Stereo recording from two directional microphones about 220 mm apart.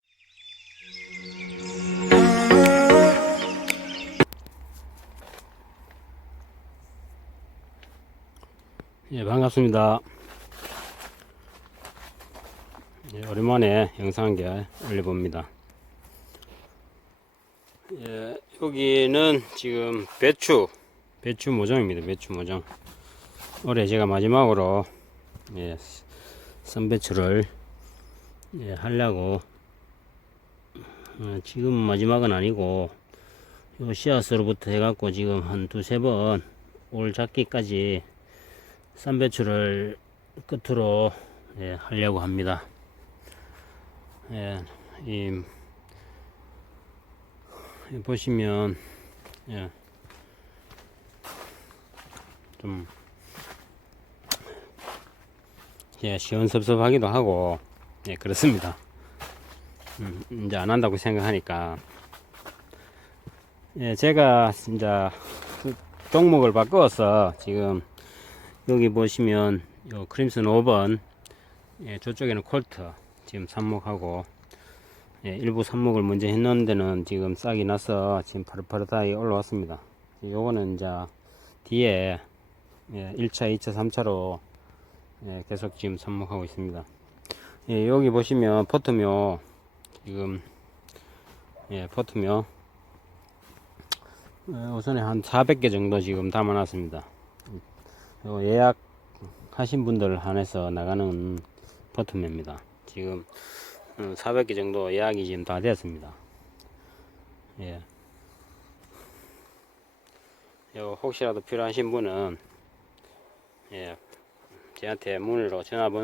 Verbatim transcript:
예, 반갑습니다. 예, 오랜만에 영상 한 개 올려봅니다. 예, 여기는 지금 배추, 배추 모종입니다. 배추 모종. 올해 제가 마지막으로 예, 선배추를 예, 하려고 어, 지금 마지막은 아니고 요 씨앗으로부터 해갖고 지금 한 두세 번 올 잡기까지 쌈배추를 끝으로 예, 하려고 합니다. 예, 이, 보시면 예, 좀 예, 시원섭섭하기도 하고 예, 그렇습니다. 음, 이제 안 한다고 생각하니까 예, 제가 이제 종목을 바꿔서 지금 여기 보시면 요 크림슨 오 번 예, 저쪽에는 콜트 지금 삽목하고 예, 일부 삽목을 먼저 했는 데는 지금 싹이 나서 지금 파릇파릇하게 올라왔습니다. 요거는 이제 뒤에 예, 일 차, 이 차, 삼 차로 예, 계속 지금 삽목하고 있습니다. 예, 여기 보시면 포트묘 지금 예, 포트묘 예, 우선에 한 사백 개 정도 지금 담아놨습니다. 예약 하신 분들 한해서 나가는 포트묘입니다. 지금 사백 개 정도 예약이 지금 다 되었습니다. 예. 요 혹시라도 필요하신 분은 예, 저한테 문의로 전화번호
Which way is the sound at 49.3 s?
Centre (ahead or behind).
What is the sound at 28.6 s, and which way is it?
Speech, 25° left (ahead or behind).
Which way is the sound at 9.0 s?
Centre (ahead or behind).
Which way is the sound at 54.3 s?
10° right (ahead or behind).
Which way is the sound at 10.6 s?
5° right (ahead or behind).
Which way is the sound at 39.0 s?
25° left (ahead or behind).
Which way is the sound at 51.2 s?
5° right (ahead or behind).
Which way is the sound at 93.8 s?
15° right (ahead or behind).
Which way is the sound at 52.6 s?
10° right (ahead or behind).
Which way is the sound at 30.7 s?
30° left (ahead or behind).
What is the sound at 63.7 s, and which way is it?
Speech, 10° right (ahead or behind).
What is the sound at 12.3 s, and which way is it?
Speech, centre (ahead or behind).